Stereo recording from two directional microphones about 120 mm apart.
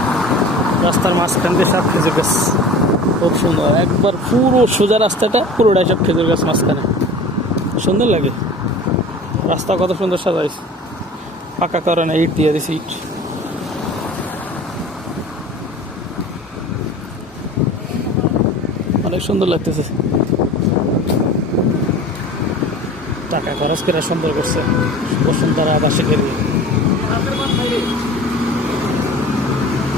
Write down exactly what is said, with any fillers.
রাস্তার মাঝখান দিয়ে সব খেজুর গাছ, খুব সুন্দর, একবার পুরো সোজা রাস্তাটা পুরোটাই সব খেজুর গাছ মাঝখানে, সুন্দর লাগে। রাস্তা কত সুন্দর সাজাইছে, পাকা করে না, ইট দিয়ে দিছি, ইট। অনেক সুন্দর লাগতেছে, টাকা খরচ করে সুন্দর করছে বসুন্ধরা আবাসিক এরিয়া।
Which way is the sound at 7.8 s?
90° right.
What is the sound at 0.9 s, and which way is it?
Speech, 30° right (ahead or behind).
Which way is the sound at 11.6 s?
85° right.